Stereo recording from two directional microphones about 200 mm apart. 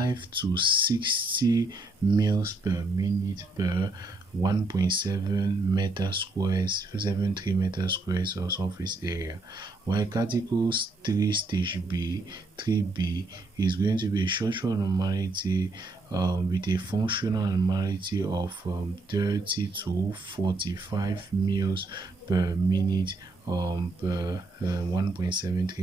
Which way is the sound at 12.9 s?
20° right (ahead or behind).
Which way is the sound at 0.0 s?
20° right (ahead or behind).